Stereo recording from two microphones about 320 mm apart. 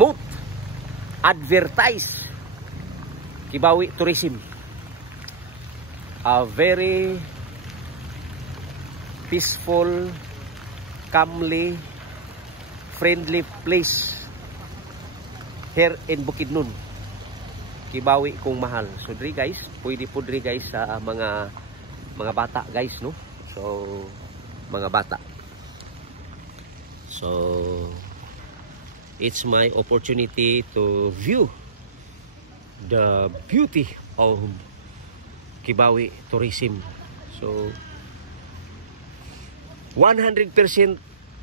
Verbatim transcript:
both advertise Kibawi Tourism, a very peaceful, calmly, friendly place here in Bukidnon, Kibawi kung mahal. So diri guys, pwede po diri guys sa mga mga bata guys, no? So mga bata. So it's my opportunity to view the beauty of Kibawi Tourism. So one hundred percent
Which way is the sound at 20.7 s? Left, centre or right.
Centre.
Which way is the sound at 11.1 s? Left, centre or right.
Centre.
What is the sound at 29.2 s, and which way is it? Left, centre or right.
Speech, right.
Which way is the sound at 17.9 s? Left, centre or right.
Centre.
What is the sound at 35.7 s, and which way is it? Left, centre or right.
Speech, right.